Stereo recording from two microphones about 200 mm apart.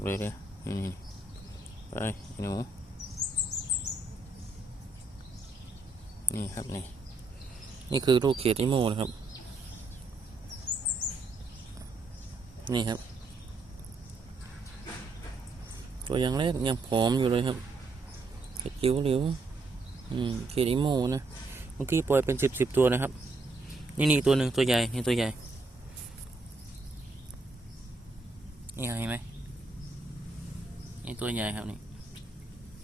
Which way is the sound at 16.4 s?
25° right (ahead or behind).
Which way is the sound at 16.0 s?
25° right (ahead or behind).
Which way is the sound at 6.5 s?
15° left (ahead or behind).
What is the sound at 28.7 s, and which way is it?
Speech, 10° right (ahead or behind).